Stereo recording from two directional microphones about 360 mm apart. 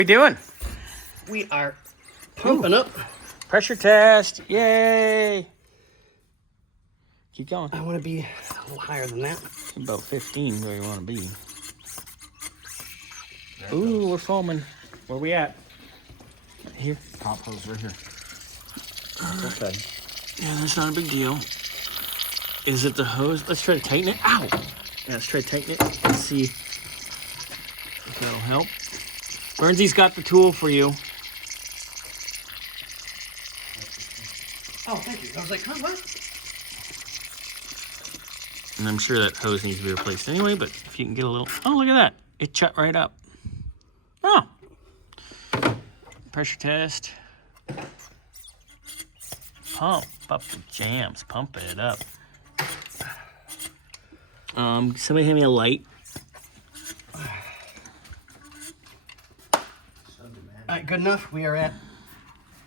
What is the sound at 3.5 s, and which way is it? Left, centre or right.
Speech, centre.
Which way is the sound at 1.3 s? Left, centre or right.
Centre.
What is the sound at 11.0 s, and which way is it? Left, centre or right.
Speech, centre.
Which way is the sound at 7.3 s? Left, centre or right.
Centre.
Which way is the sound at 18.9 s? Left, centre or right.
Centre.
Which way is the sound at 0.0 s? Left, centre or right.
Centre.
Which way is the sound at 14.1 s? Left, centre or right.
Centre.